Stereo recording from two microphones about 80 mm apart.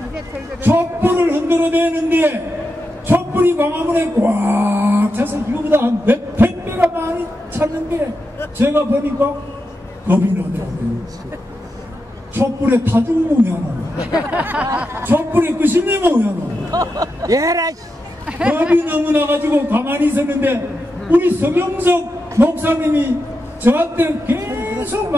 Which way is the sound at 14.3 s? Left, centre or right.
Centre.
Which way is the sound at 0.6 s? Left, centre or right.
Right.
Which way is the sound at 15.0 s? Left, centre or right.
Right.